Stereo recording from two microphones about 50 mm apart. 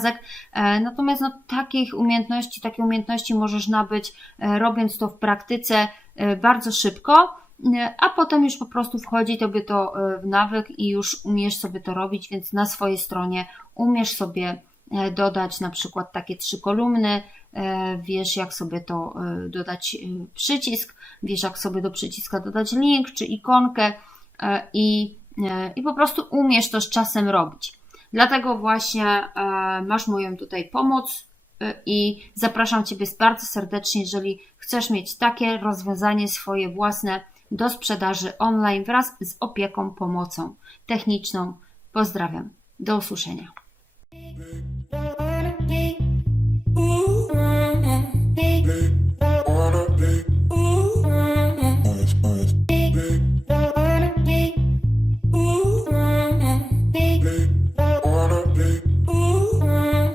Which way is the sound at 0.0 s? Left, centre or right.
Centre.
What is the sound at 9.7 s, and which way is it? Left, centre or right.
Speech, centre.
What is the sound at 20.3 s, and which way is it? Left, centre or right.
Speech, centre.